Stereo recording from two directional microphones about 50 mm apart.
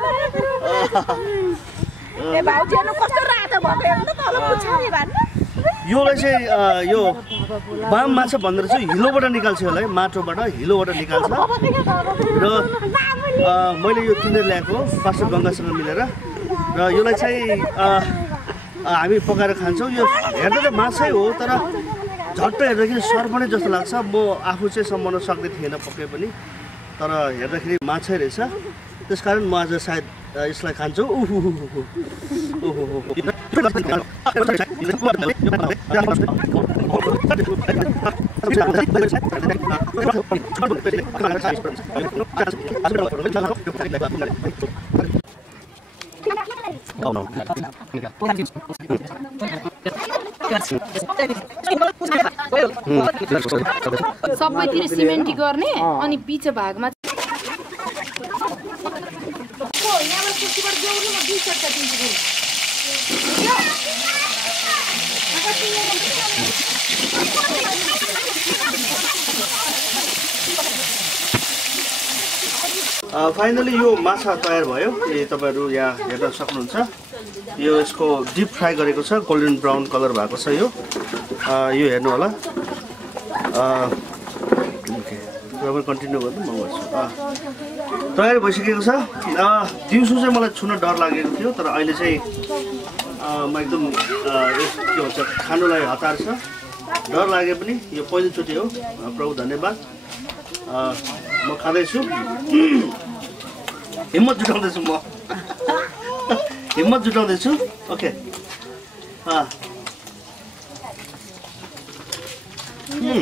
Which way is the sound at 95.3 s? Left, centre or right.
Centre.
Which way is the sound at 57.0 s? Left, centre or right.
Centre.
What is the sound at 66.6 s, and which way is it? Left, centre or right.
Water, centre.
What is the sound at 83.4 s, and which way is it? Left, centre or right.
Bird, left.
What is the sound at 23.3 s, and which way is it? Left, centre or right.
Speech, centre.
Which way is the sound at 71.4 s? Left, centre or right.
Centre.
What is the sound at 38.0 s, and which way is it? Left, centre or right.
Speech, centre.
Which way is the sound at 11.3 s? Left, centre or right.
Right.